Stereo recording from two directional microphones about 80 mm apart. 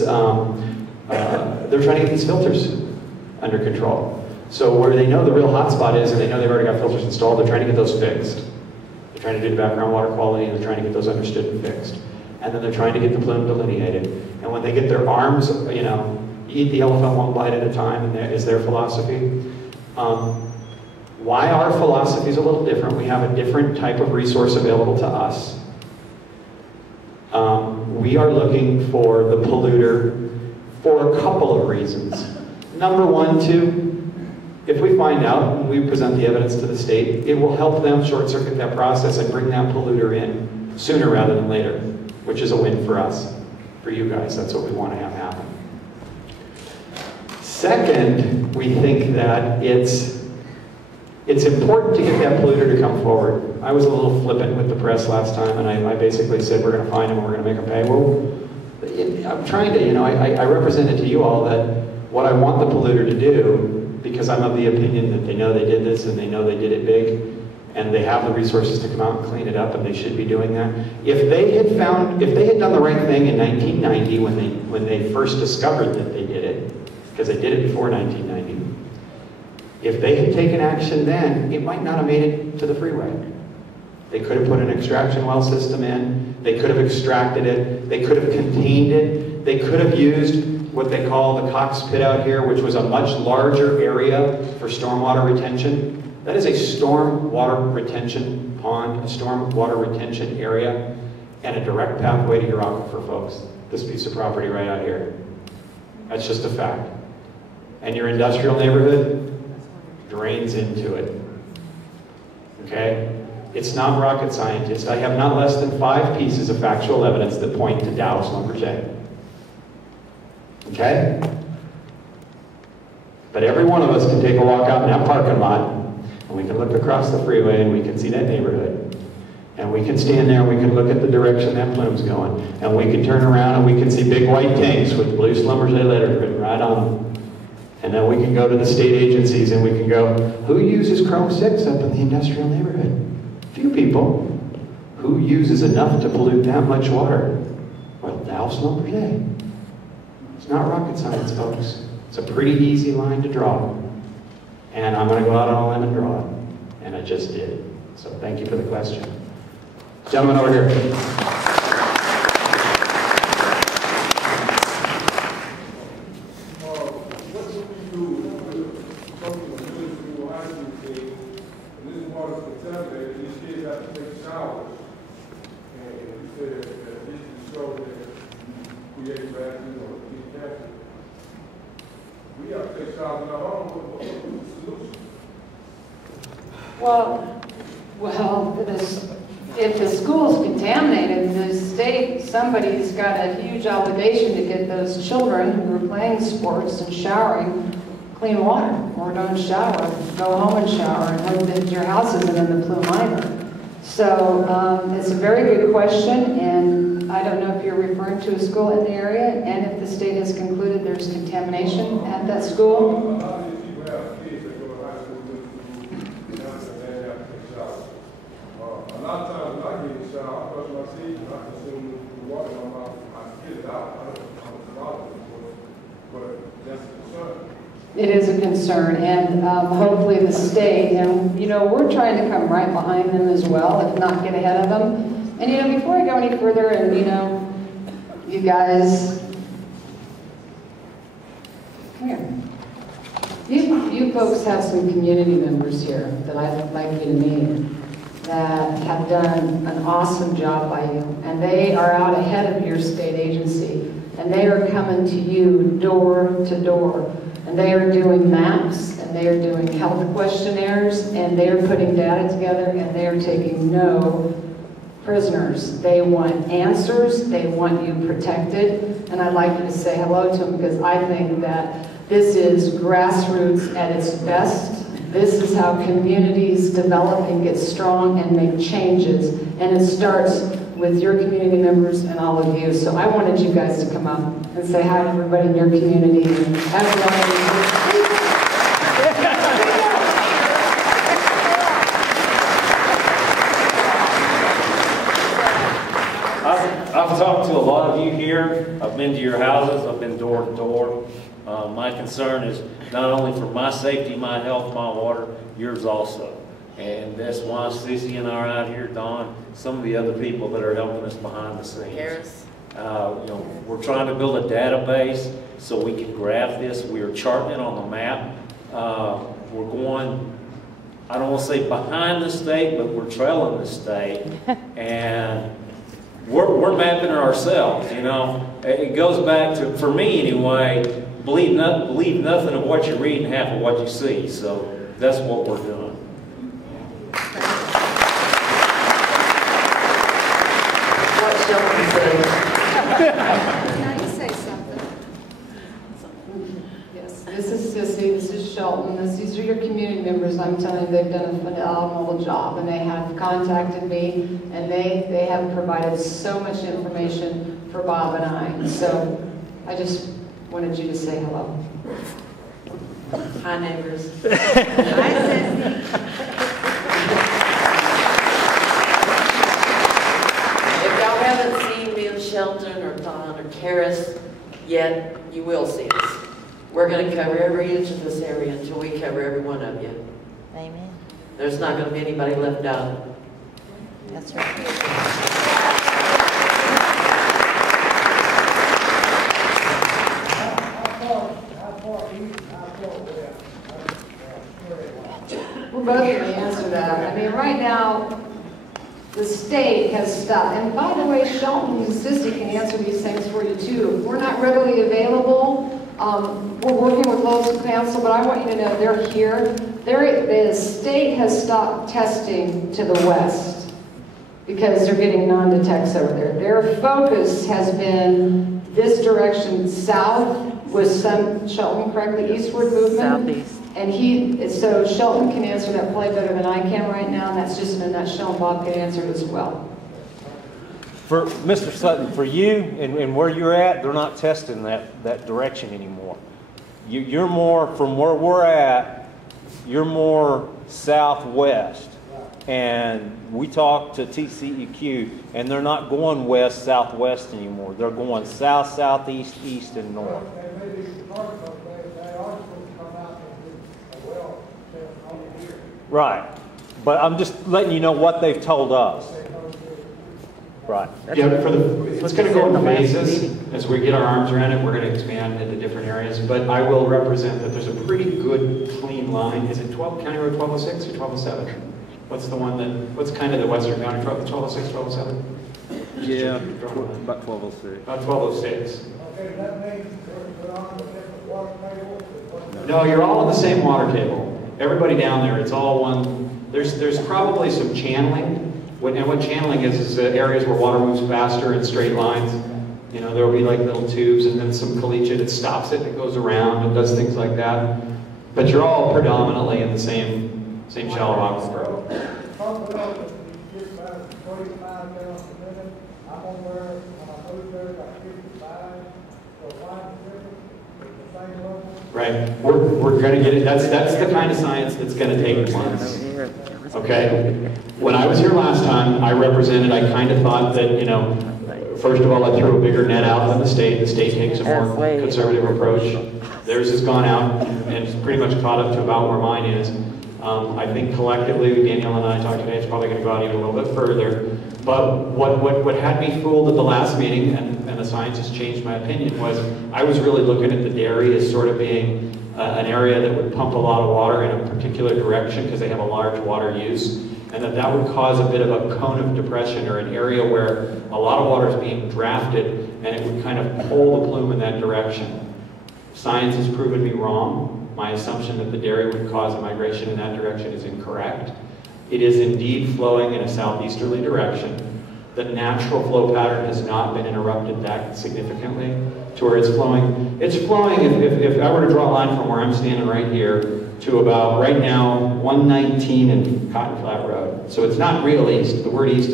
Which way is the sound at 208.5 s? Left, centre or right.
Centre.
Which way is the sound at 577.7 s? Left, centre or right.
Centre.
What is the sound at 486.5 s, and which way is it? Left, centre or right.
A man's voice, centre.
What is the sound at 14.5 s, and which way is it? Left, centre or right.
A man's voice, centre.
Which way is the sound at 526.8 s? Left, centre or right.
Centre.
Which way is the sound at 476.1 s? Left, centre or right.
Left.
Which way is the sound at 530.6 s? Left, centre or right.
Centre.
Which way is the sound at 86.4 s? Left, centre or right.
Centre.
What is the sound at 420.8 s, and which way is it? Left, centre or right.
A man's voice, centre.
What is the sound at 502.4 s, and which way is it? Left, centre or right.
Clip-clop, centre.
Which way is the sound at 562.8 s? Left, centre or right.
Centre.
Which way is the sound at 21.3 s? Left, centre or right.
Centre.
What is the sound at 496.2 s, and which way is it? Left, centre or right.
A man's voice, centre.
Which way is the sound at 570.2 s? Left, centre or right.
Centre.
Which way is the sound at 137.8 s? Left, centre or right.
Centre.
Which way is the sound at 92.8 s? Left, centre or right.
Centre.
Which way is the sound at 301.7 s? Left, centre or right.
Centre.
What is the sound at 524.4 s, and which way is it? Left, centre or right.
Speech, right.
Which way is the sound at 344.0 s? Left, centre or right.
Centre.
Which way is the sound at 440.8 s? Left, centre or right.
Left.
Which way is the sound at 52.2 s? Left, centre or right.
Centre.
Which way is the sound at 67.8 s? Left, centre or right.
Centre.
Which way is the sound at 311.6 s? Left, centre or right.
Centre.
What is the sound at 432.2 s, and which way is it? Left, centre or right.
A man's voice, centre.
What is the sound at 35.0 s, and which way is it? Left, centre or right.
A man's voice, centre.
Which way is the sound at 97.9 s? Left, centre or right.
Centre.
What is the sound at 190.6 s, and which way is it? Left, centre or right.
A woman's voice, centre.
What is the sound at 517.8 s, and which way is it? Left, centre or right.
A man's voice, centre.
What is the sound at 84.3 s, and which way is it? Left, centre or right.
A man's voice, centre.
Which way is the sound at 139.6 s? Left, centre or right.
Centre.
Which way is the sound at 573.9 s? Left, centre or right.
Centre.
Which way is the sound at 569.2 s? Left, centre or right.
Centre.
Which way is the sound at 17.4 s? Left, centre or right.
Centre.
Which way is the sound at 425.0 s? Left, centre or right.
Centre.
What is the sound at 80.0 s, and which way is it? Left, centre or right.
A man's voice, centre.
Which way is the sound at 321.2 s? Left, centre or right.
Centre.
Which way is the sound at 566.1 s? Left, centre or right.
Centre.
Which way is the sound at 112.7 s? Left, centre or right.
Centre.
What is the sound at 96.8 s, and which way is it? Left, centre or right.
A man's voice, centre.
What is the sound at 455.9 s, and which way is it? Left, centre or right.
A man's voice, centre.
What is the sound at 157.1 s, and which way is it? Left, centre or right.
A man's voice, centre.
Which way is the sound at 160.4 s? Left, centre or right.
Centre.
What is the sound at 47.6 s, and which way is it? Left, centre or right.
A man's voice, centre.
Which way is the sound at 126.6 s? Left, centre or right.
Centre.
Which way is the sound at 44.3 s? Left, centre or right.
Centre.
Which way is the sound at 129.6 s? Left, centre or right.
Centre.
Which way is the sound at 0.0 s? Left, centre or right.
Centre.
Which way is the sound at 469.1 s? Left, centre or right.
Centre.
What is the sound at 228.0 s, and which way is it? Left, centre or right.
A woman's voice, centre.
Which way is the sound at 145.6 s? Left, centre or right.
Centre.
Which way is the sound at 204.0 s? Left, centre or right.
Centre.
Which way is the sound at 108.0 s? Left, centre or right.
Centre.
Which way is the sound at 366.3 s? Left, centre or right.
Centre.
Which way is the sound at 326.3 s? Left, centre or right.
Centre.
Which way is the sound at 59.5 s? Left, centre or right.
Centre.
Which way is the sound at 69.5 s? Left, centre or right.
Centre.